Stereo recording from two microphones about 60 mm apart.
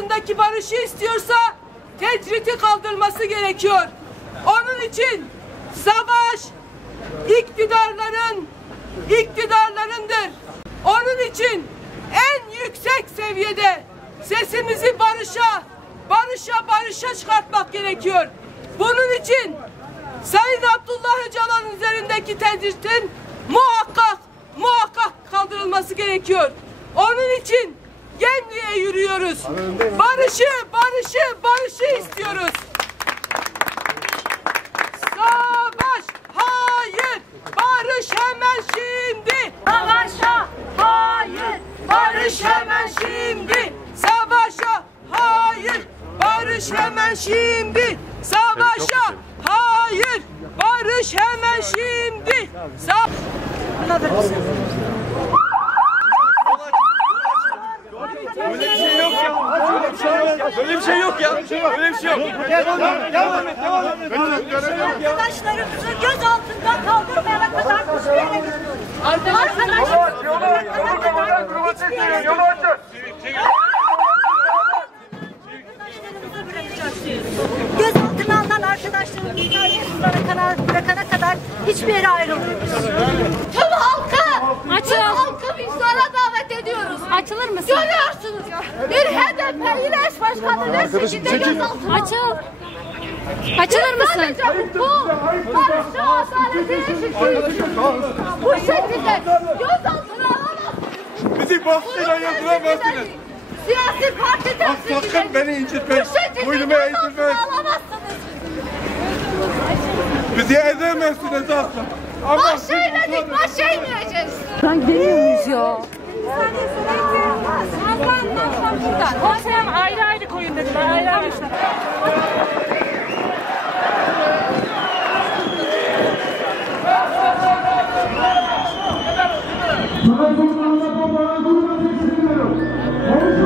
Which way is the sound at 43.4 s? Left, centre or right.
Centre.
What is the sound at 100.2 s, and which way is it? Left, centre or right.
Children playing, left.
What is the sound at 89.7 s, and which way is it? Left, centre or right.
Chatter, right.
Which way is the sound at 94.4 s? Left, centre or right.
Right.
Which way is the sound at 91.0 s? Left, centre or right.
Right.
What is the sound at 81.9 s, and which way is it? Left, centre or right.
Chatter, centre.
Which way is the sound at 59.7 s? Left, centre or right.
Centre.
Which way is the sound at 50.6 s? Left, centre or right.
Centre.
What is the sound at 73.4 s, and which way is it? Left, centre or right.
Car alarm, right.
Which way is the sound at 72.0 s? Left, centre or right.
Right.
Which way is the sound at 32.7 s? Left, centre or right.
Right.